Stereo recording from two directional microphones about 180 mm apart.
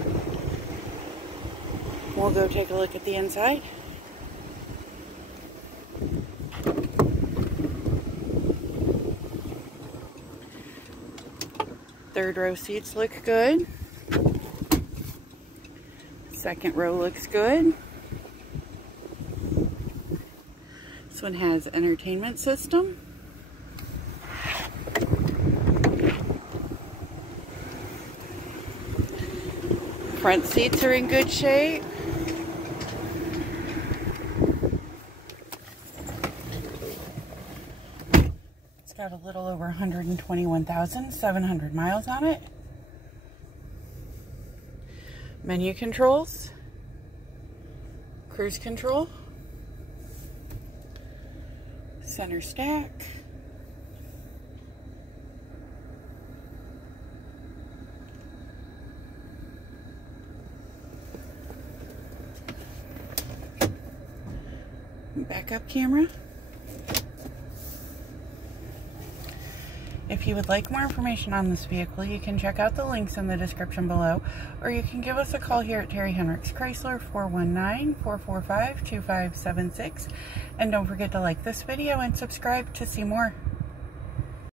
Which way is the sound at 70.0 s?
15° right (ahead or behind).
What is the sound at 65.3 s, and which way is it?
A woman's voice, 25° right (ahead or behind).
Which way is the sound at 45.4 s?
5° right (ahead or behind).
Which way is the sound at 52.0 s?
40° right (ahead or behind).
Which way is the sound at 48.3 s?
25° right (ahead or behind).